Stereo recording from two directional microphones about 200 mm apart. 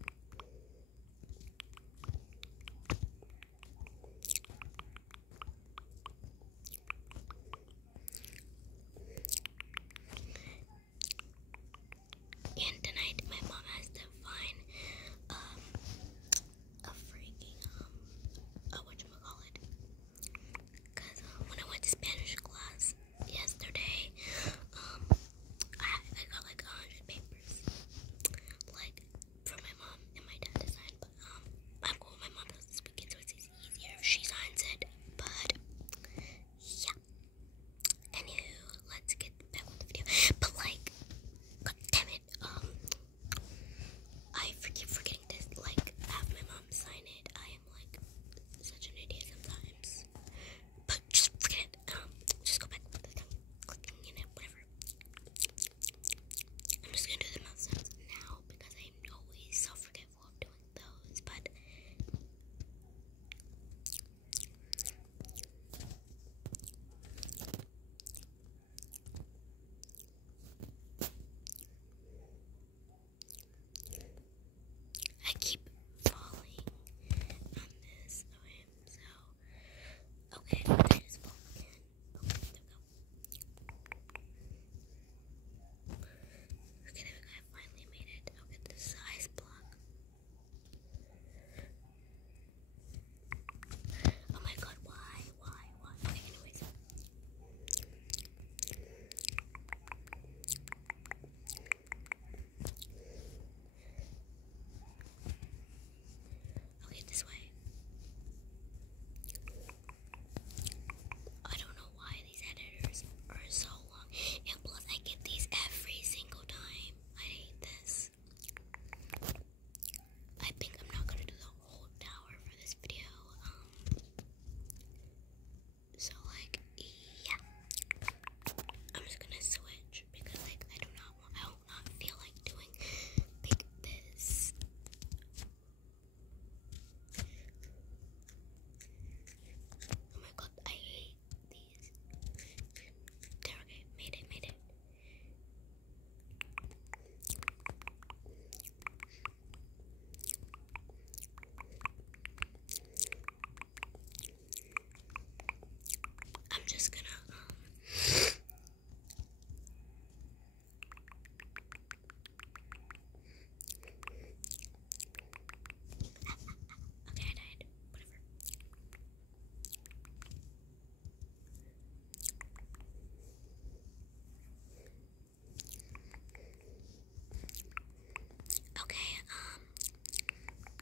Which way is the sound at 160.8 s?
5° right (ahead or behind).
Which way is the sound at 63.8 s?
5° right (ahead or behind).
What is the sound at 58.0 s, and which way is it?
Whispering, 20° right (ahead or behind).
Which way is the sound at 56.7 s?
Centre (ahead or behind).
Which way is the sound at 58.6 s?
Centre (ahead or behind).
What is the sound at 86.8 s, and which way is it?
Whispering, 5° right (ahead or behind).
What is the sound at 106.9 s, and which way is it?
Whispering, 5° right (ahead or behind).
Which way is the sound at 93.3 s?
5° right (ahead or behind).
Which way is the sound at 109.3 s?
5° right (ahead or behind).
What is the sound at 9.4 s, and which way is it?
Whispering, 5° right (ahead or behind).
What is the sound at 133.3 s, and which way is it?
Whispering, 15° right (ahead or behind).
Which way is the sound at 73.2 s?
5° right (ahead or behind).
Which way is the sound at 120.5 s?
25° right (ahead or behind).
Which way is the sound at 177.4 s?
5° right (ahead or behind).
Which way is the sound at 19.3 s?
5° right (ahead or behind).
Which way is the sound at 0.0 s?
Centre (ahead or behind).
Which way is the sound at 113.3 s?
5° right (ahead or behind).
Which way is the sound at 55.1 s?
Centre (ahead or behind).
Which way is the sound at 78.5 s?
Centre (ahead or behind).